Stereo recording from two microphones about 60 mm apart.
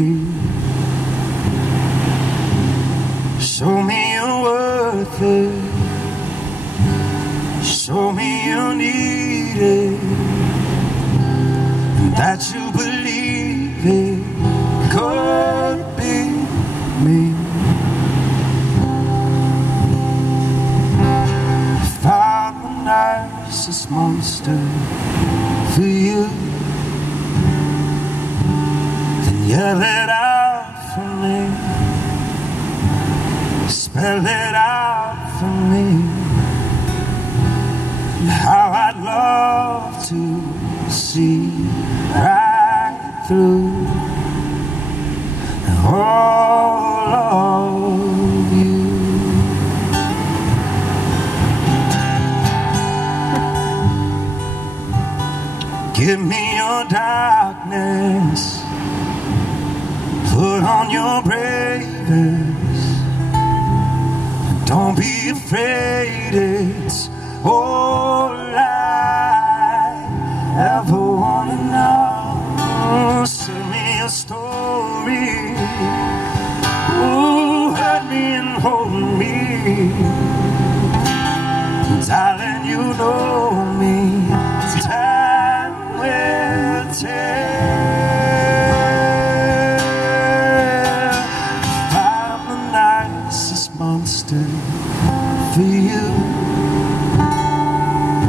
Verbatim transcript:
Show me you're worth it. Show me you need it, and that you believe it could be me. If I'm the nicest monster for you, then yell it out for me. Spell it out for me. How I'd love to see right through all of you. Give me your darkness, put on your bravest. Don't be afraid, it's all I ever wanna know. Send me a story, ooh, hurt me and hold me. Darling, you know me, time will tell. If I'm the nicest monster for you,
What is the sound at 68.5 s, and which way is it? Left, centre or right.
Music, centre.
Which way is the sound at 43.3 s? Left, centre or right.
Centre.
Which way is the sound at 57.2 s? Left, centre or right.
Centre.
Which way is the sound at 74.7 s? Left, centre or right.
Left.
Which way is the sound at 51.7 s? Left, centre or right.
Centre.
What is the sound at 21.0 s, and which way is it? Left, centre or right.
Music, left.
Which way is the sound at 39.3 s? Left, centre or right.
Centre.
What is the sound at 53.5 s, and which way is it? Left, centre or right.
Music, left.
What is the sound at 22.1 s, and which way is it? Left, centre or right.
Music, centre.